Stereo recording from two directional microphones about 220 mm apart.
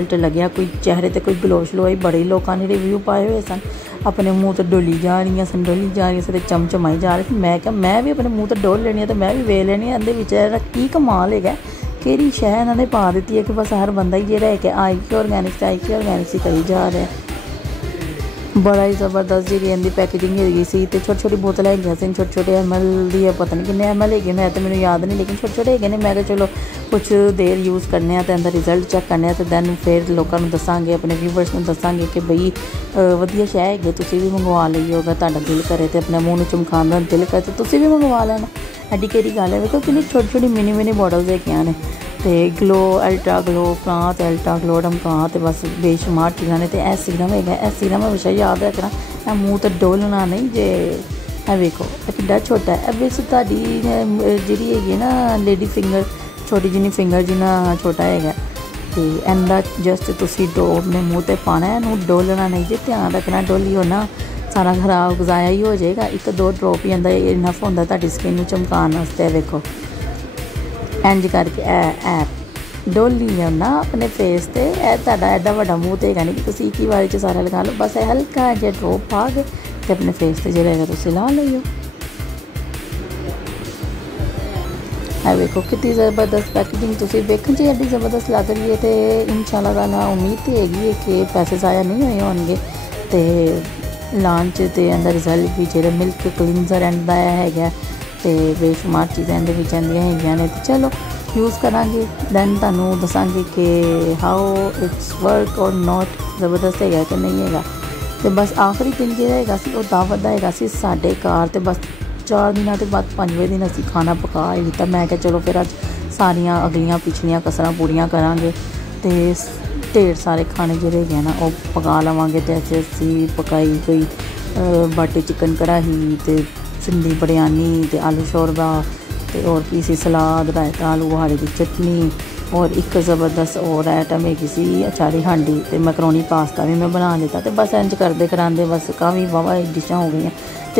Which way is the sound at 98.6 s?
15° left (ahead or behind).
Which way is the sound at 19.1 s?
15° left (ahead or behind).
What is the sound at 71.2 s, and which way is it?
Speech, 15° left (ahead or behind).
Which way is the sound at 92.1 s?
Centre (ahead or behind).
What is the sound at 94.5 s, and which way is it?
Speech, 15° left (ahead or behind).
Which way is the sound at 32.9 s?
10° left (ahead or behind).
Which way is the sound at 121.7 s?
15° left (ahead or behind).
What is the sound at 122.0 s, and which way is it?
Speech, centre (ahead or behind).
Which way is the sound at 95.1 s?
Centre (ahead or behind).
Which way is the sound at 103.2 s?
15° left (ahead or behind).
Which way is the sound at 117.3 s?
15° left (ahead or behind).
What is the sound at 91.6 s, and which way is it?
Speech, 15° left (ahead or behind).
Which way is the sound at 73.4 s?
15° left (ahead or behind).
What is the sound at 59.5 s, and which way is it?
Speech, 15° left (ahead or behind).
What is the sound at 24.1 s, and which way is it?
Speech, 15° left (ahead or behind).